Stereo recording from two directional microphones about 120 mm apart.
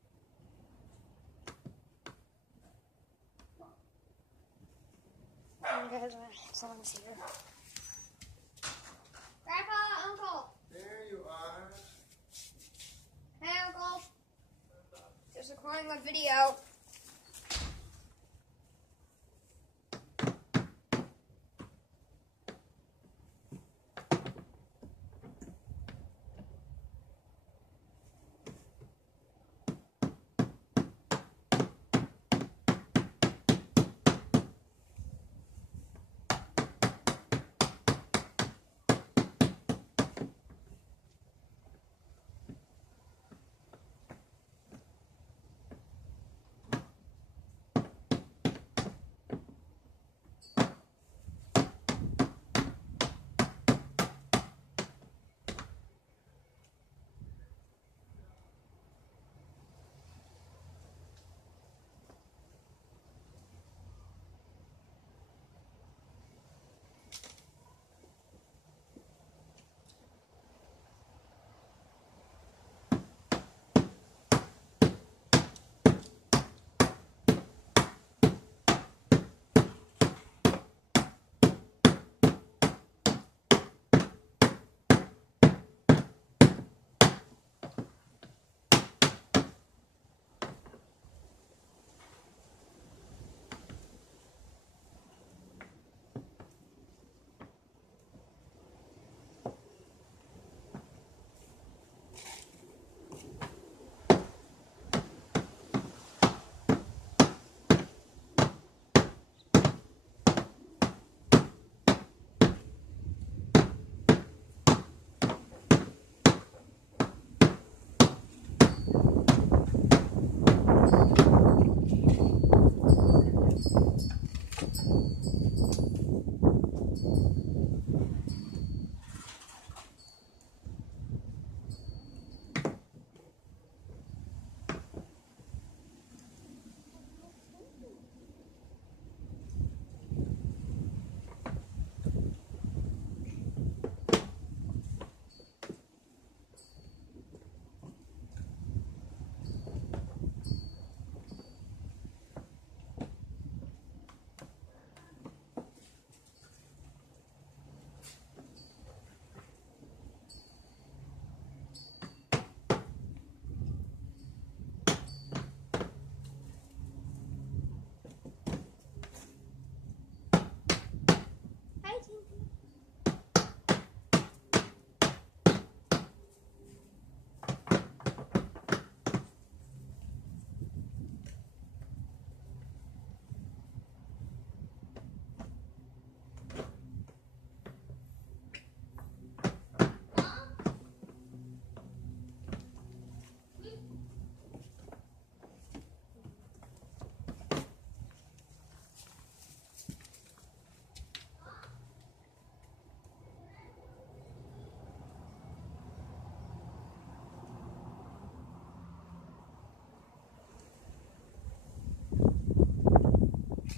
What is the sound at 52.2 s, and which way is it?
Hammer, 25° right (ahead or behind).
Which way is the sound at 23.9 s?
30° right (ahead or behind).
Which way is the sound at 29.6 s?
30° right (ahead or behind).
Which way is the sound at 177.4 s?
30° right (ahead or behind).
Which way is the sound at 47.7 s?
35° right (ahead or behind).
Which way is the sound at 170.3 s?
25° right (ahead or behind).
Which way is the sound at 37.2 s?
25° right (ahead or behind).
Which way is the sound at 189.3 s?
30° right (ahead or behind).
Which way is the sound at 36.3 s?
25° right (ahead or behind).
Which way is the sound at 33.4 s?
30° right (ahead or behind).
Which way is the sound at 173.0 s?
25° right (ahead or behind).